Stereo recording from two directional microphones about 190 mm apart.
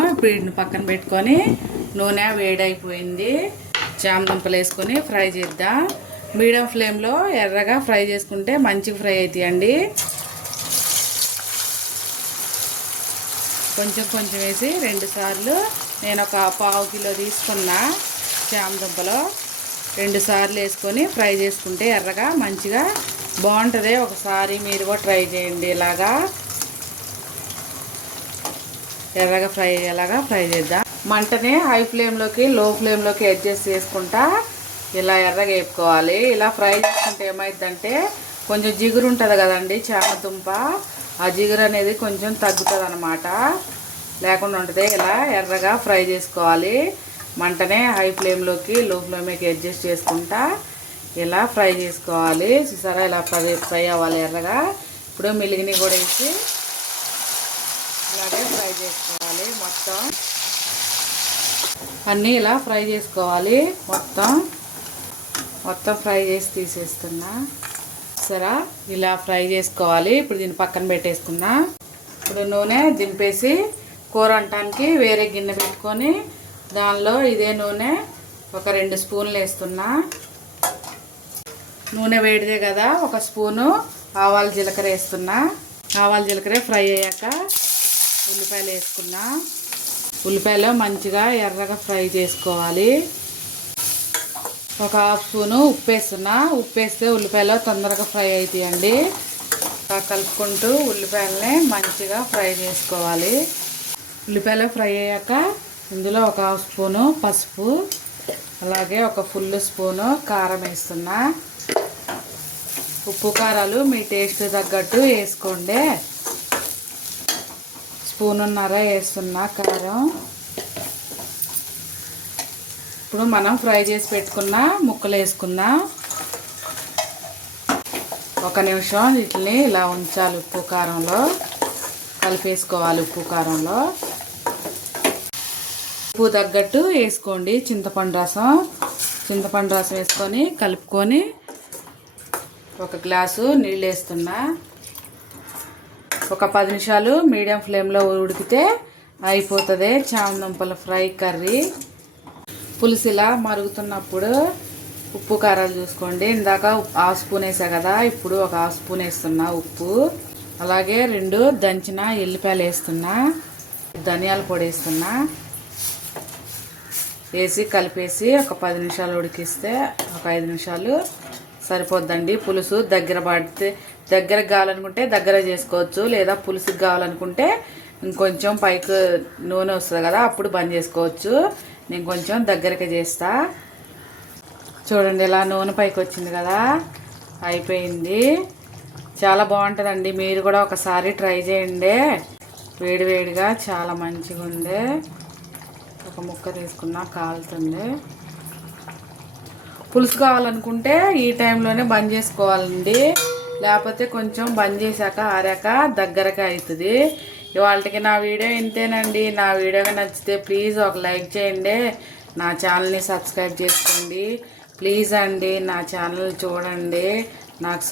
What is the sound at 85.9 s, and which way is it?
Speech, 40° right (ahead or behind).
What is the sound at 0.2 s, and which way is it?
A woman's voice, 50° right (ahead or behind).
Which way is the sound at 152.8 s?
25° right (ahead or behind).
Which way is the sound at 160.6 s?
20° right (ahead or behind).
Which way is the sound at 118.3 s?
25° right (ahead or behind).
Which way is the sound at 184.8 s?
20° right (ahead or behind).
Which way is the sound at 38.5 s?
15° right (ahead or behind).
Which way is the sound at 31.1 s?
20° right (ahead or behind).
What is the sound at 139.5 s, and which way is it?
Speech, 25° right (ahead or behind).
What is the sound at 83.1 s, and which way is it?
Speech, 20° right (ahead or behind).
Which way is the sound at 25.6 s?
35° right (ahead or behind).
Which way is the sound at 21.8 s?
45° right (ahead or behind).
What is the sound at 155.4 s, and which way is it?
A woman's voice, 20° right (ahead or behind).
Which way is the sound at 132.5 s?
25° right (ahead or behind).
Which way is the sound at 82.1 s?
45° right (ahead or behind).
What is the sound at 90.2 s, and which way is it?
Frying, 30° right (ahead or behind).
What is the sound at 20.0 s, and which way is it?
A woman's voice, 45° right (ahead or behind).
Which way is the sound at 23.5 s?
40° right (ahead or behind).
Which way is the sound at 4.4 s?
50° right (ahead or behind).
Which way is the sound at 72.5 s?
20° right (ahead or behind).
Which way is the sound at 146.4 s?
15° right (ahead or behind).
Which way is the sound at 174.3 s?
10° right (ahead or behind).